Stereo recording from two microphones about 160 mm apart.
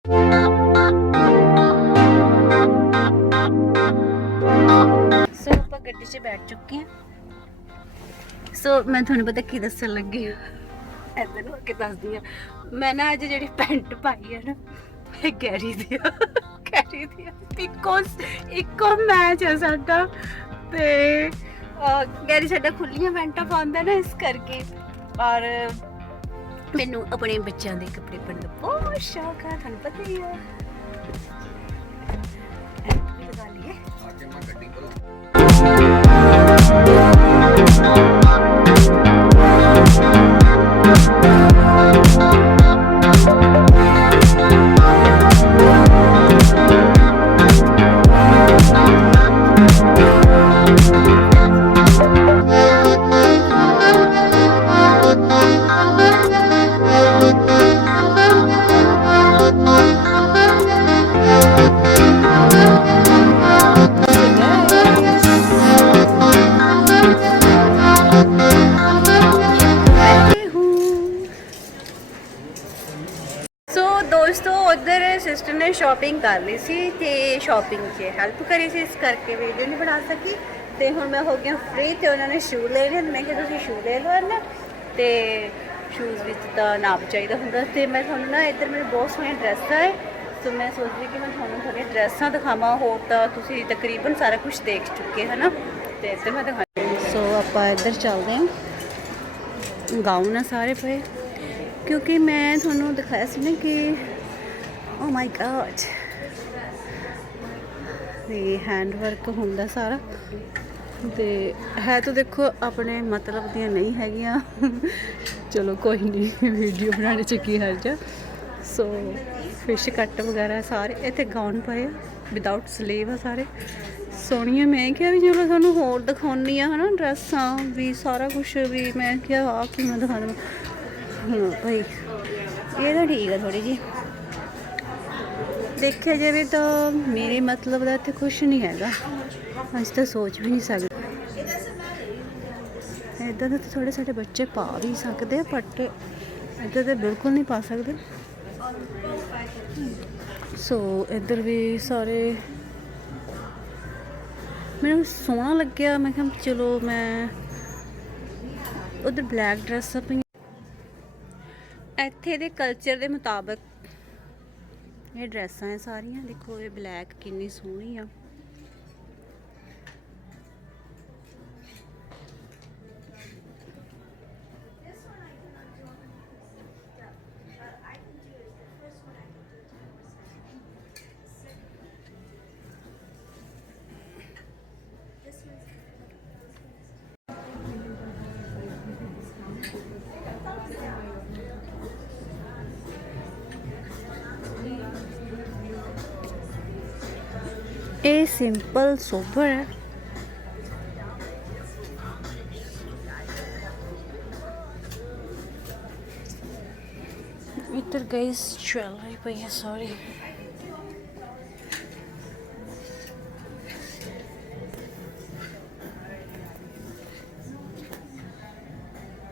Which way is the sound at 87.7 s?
10° right (ahead or behind).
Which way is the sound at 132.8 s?
15° right (ahead or behind).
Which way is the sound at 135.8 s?
15° right (ahead or behind).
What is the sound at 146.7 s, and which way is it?
Speech, 20° right (ahead or behind).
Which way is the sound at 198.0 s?
10° right (ahead or behind).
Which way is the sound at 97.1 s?
20° right (ahead or behind).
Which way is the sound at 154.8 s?
15° right (ahead or behind).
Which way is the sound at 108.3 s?
15° right (ahead or behind).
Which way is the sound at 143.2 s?
20° right (ahead or behind).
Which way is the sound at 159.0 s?
15° right (ahead or behind).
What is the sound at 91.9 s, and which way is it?
Speech, centre (ahead or behind).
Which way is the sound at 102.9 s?
20° right (ahead or behind).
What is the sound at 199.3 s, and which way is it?
Speech, 5° right (ahead or behind).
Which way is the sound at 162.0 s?
5° right (ahead or behind).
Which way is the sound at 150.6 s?
20° right (ahead or behind).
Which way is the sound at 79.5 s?
20° right (ahead or behind).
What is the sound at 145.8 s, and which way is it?
Speech, 35° right (ahead or behind).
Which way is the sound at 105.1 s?
15° right (ahead or behind).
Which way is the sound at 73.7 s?
5° right (ahead or behind).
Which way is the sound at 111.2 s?
30° right (ahead or behind).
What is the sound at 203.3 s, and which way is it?
Vehicle, 15° right (ahead or behind).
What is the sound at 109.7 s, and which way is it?
Speech, 25° right (ahead or behind).